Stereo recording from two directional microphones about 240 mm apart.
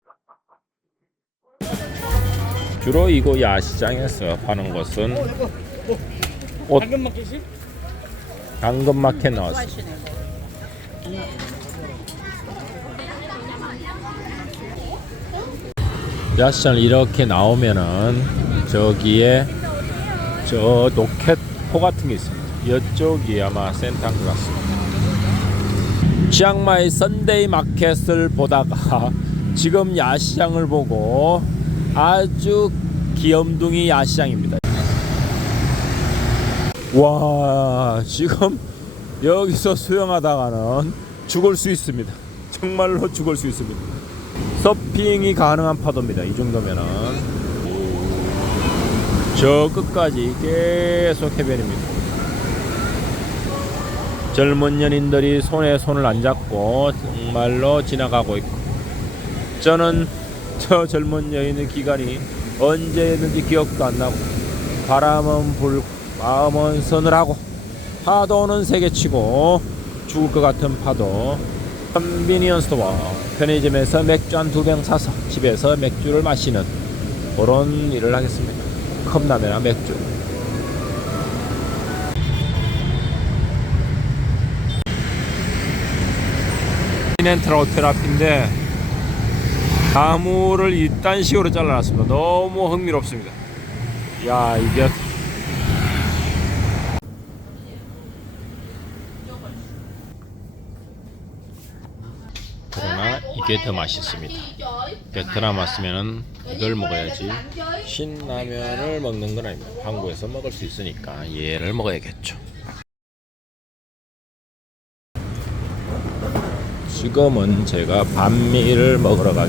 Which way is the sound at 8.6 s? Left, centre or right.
Centre.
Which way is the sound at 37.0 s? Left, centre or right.
Centre.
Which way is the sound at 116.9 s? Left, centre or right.
Centre.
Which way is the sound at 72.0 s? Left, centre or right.
Centre.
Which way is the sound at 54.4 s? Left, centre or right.
Centre.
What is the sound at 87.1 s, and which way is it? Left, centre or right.
Speech, centre.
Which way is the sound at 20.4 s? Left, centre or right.
Centre.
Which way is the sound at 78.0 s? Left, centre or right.
Centre.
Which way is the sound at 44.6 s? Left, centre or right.
Centre.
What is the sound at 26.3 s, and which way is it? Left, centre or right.
Speech, left.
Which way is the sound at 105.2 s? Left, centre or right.
Centre.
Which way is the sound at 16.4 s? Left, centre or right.
Centre.